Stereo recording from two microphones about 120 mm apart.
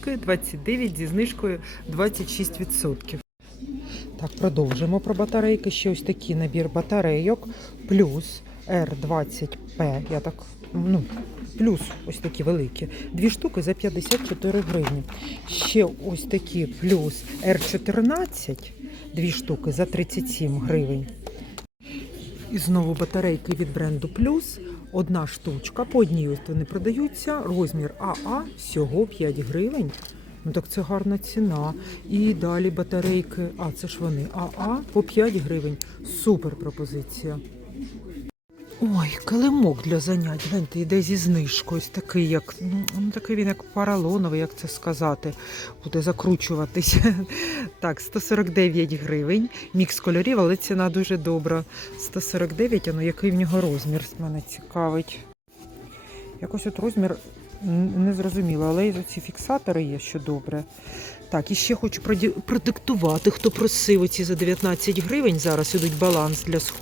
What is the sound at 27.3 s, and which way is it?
Speech, 35° left (ahead or behind).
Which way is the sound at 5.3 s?
45° left (ahead or behind).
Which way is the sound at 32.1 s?
45° left (ahead or behind).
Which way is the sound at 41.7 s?
25° left (ahead or behind).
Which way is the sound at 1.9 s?
30° left (ahead or behind).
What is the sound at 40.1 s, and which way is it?
Speech, 25° left (ahead or behind).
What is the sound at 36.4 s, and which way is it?
Speech, 25° left (ahead or behind).